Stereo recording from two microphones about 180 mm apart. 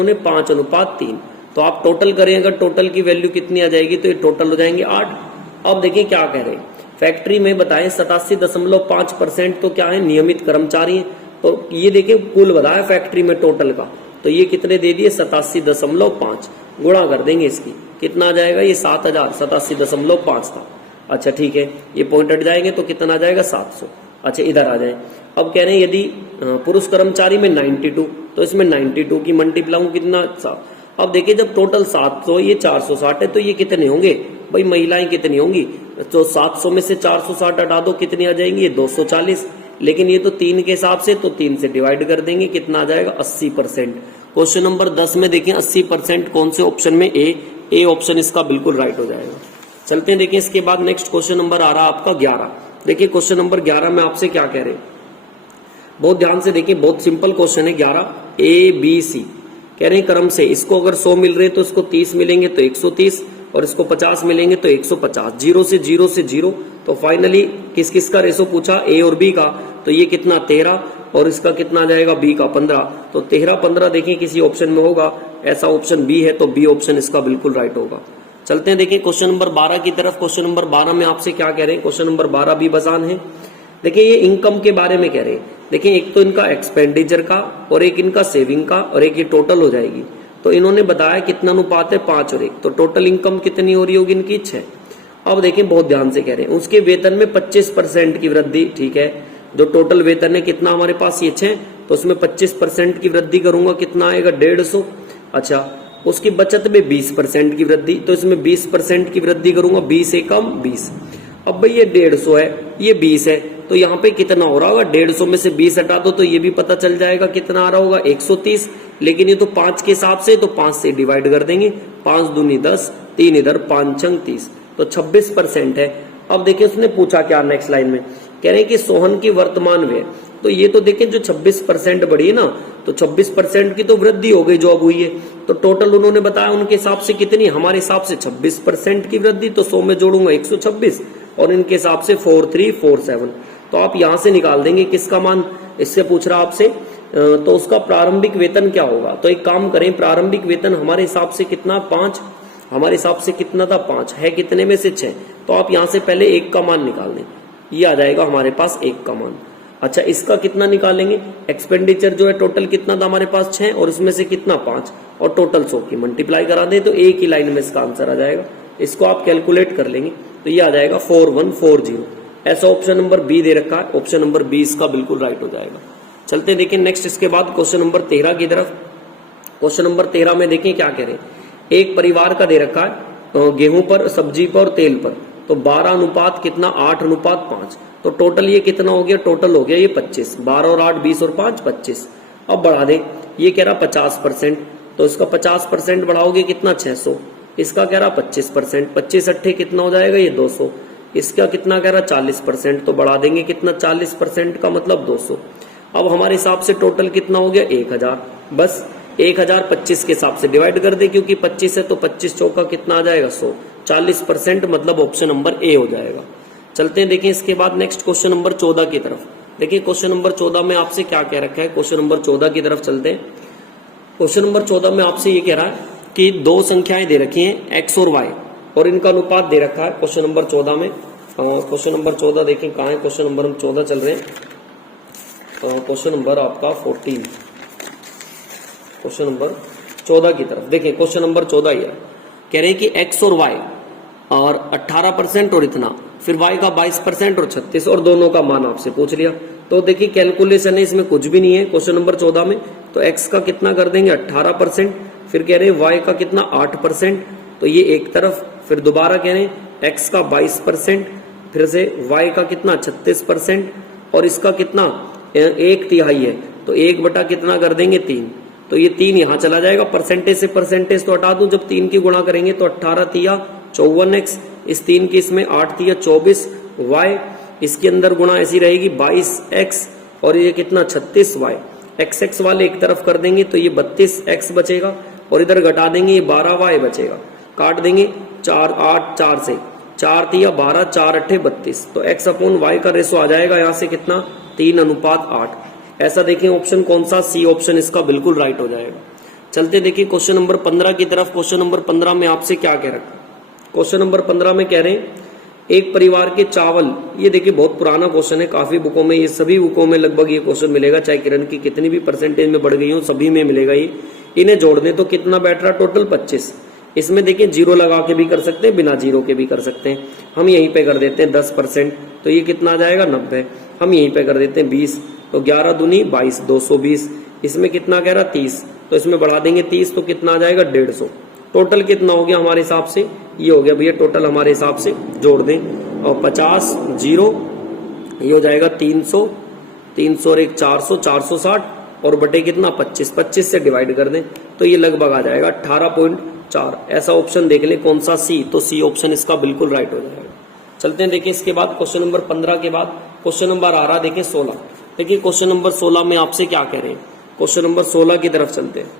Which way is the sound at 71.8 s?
55° left (ahead or behind).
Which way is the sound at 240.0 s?
45° left (ahead or behind).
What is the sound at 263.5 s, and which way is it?
Speech, 55° left (ahead or behind).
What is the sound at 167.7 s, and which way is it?
A man's voice, 50° left (ahead or behind).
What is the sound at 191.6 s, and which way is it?
A man's voice, 60° left (ahead or behind).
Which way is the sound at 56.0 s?
60° left (ahead or behind).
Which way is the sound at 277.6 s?
50° left (ahead or behind).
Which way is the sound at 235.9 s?
45° left (ahead or behind).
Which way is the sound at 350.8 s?
35° left (ahead or behind).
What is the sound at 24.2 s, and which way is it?
Speech, 50° left (ahead or behind).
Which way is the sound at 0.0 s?
50° left (ahead or behind).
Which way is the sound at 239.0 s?
45° left (ahead or behind).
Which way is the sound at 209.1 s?
50° left (ahead or behind).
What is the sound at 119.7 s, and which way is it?
A man's voice, 50° left (ahead or behind).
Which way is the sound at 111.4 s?
55° left (ahead or behind).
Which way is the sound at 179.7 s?
60° left (ahead or behind).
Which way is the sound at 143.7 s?
55° left (ahead or behind).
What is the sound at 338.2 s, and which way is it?
A man's voice, 50° left (ahead or behind).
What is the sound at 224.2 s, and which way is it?
A man's voice, 55° left (ahead or behind).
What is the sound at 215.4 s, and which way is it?
A man's voice, 40° left (ahead or behind).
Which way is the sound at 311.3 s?
55° left (ahead or behind).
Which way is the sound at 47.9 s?
35° left (ahead or behind).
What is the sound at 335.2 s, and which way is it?
A man's voice, 50° left (ahead or behind).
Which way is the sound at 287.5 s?
50° left (ahead or behind).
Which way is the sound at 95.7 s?
60° left (ahead or behind).